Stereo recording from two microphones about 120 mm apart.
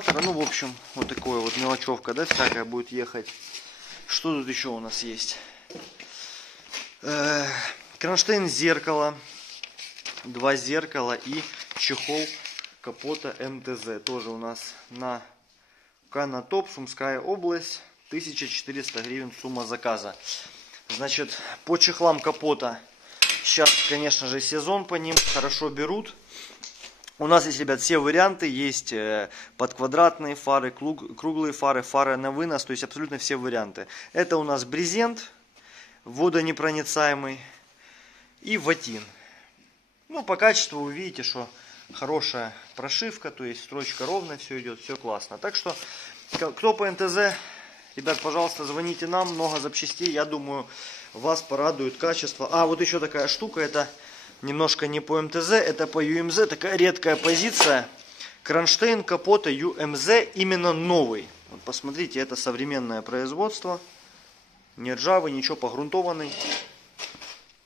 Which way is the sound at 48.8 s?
25° right (ahead or behind).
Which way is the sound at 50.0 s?
Centre (ahead or behind).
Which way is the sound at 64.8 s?
5° left (ahead or behind).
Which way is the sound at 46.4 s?
25° right (ahead or behind).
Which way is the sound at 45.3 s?
5° right (ahead or behind).